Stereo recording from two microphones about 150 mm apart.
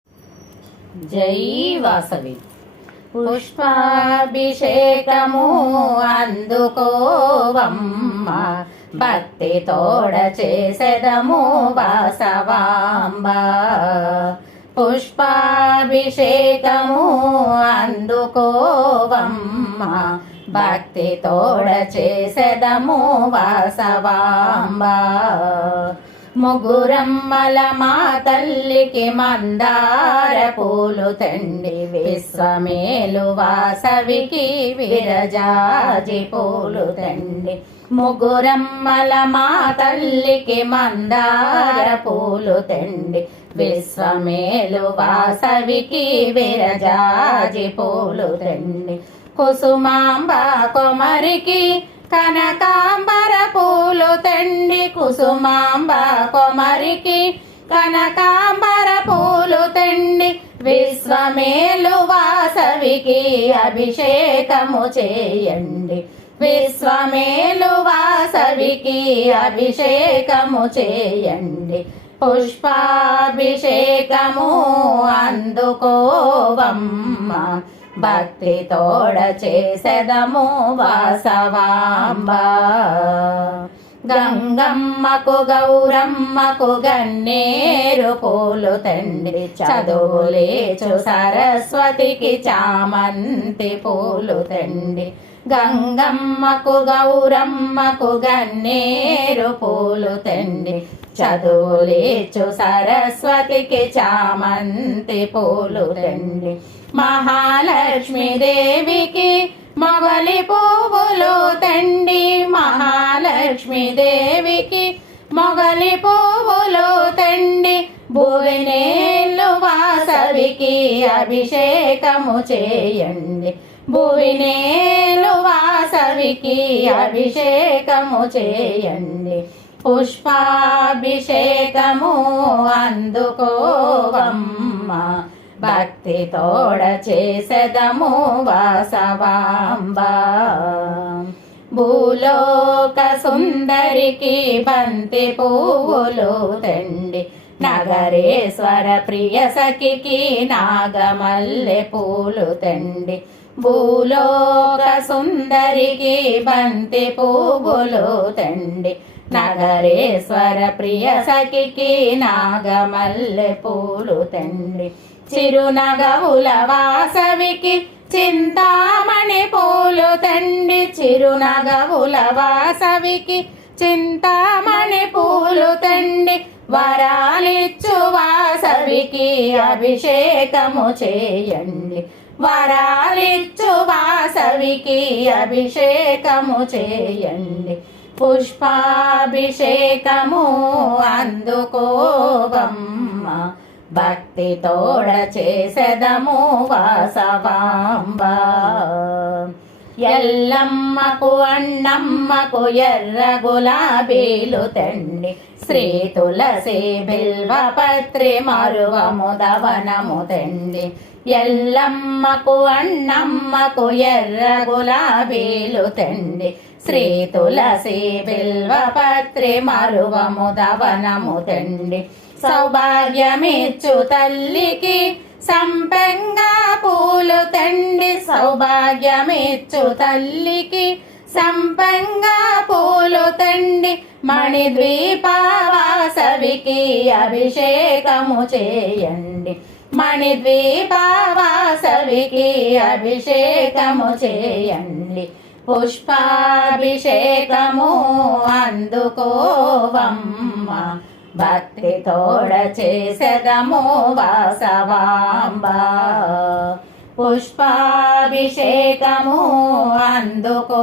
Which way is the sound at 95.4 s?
30° left (ahead or behind).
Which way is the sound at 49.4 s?
30° left (ahead or behind).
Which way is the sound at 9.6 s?
30° left (ahead or behind).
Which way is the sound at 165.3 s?
35° left (ahead or behind).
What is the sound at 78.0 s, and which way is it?
Mantra, 30° left (ahead or behind).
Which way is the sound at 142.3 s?
35° left (ahead or behind).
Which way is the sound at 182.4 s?
35° left (ahead or behind).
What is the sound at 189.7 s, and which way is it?
Mantra, 35° left (ahead or behind).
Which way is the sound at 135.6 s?
35° left (ahead or behind).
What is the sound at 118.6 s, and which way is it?
Child singing, 35° left (ahead or behind).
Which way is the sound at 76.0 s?
35° left (ahead or behind).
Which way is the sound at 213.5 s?
35° left (ahead or behind).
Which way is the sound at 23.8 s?
30° left (ahead or behind).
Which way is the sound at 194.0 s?
35° left (ahead or behind).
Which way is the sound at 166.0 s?
35° left (ahead or behind).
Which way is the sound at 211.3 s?
35° left (ahead or behind).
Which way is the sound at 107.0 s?
35° left (ahead or behind).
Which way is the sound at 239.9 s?
35° left (ahead or behind).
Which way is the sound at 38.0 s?
30° left (ahead or behind).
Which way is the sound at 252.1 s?
35° left (ahead or behind).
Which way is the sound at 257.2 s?
45° left (ahead or behind).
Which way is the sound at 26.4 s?
30° left (ahead or behind).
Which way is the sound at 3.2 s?
30° left (ahead or behind).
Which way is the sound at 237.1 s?
40° left (ahead or behind).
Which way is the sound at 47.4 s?
30° left (ahead or behind).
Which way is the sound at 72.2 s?
30° left (ahead or behind).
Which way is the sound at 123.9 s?
30° left (ahead or behind).